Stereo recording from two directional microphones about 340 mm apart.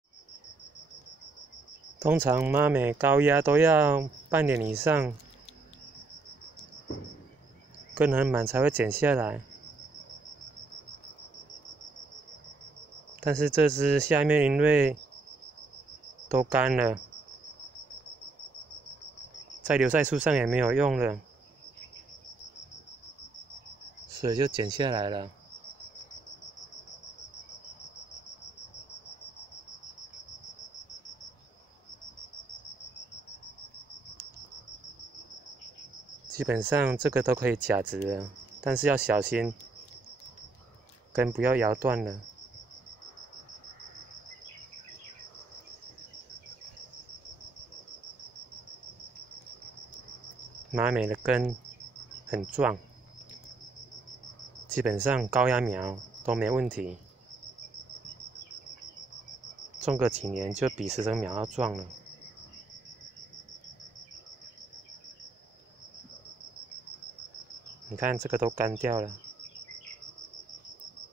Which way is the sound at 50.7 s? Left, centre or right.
Centre.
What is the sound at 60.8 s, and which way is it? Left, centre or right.
Speech, centre.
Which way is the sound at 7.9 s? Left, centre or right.
Centre.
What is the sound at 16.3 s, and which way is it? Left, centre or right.
Speech, centre.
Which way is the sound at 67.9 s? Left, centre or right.
Centre.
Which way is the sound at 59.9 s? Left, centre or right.
Centre.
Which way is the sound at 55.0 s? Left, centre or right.
Centre.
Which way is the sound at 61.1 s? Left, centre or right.
Centre.